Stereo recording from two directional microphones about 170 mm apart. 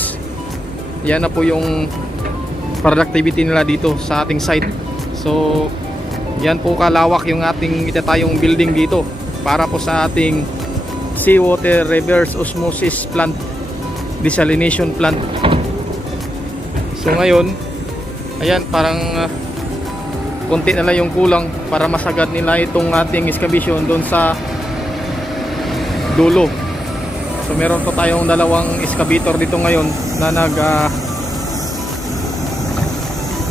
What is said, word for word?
yan na po yung productivity nila dito sa ating site. So yan po kalawak yung ating itatayong building dito para po sa ating seawater reverse osmosis plant, desalination plant. So ngayon, ayan, parang uh, konti na lang yung kulang para masagad nila itong ating excavation doon sa dulo. So meron po tayong dalawang excavator dito ngayon na nag uh,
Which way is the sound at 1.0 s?
5° left (ahead or behind).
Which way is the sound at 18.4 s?
Centre (ahead or behind).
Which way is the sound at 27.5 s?
10° left (ahead or behind).